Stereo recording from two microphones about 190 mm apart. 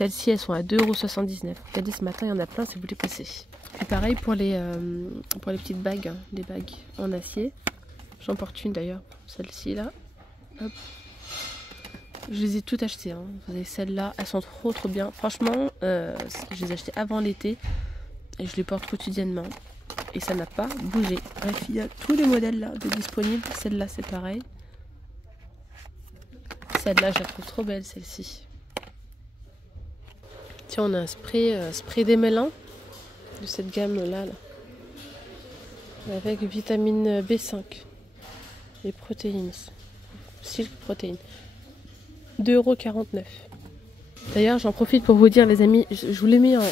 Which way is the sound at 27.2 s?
Centre (ahead or behind).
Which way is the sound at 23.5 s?
5° right (ahead or behind).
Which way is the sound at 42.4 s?
5° left (ahead or behind).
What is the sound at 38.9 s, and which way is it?
Speech, centre (ahead or behind).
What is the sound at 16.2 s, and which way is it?
Speech, 15° right (ahead or behind).